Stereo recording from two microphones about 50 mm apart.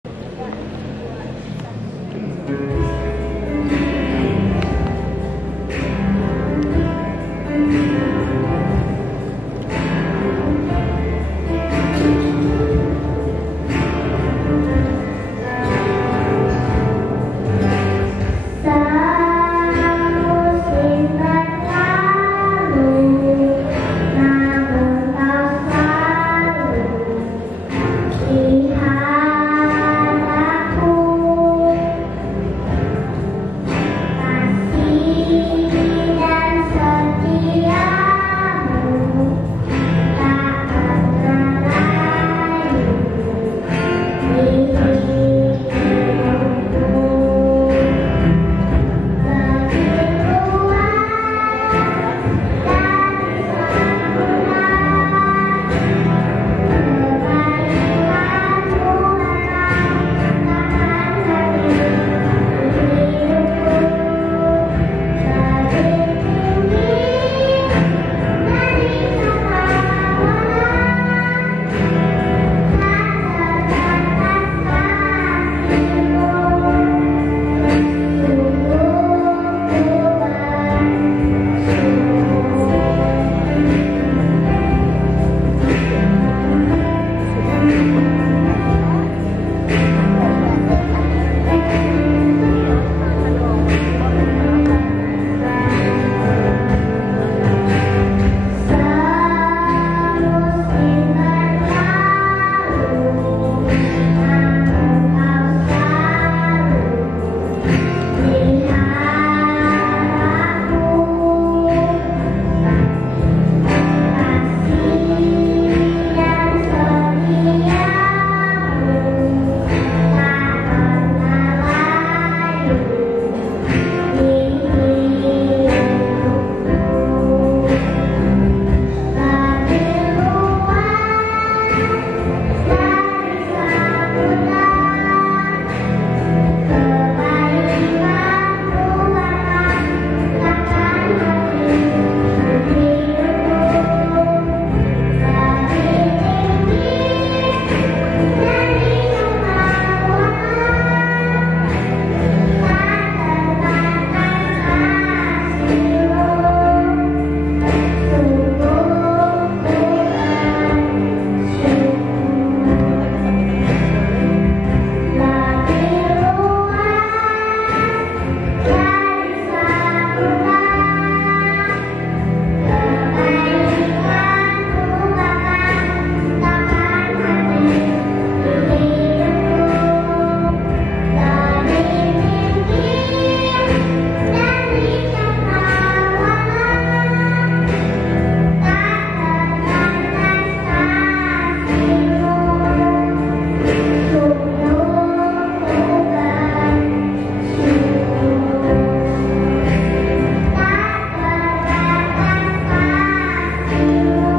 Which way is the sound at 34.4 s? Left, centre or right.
Right.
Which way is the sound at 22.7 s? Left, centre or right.
Right.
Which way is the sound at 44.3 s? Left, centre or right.
Right.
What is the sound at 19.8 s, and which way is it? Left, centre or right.
Music, right.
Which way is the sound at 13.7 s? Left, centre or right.
Right.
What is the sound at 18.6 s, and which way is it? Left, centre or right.
Child singing, right.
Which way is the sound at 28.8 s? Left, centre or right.
Right.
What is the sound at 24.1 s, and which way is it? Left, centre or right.
Music, right.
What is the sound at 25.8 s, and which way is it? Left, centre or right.
Music, right.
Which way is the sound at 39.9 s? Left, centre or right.
Right.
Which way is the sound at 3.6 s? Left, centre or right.
Right.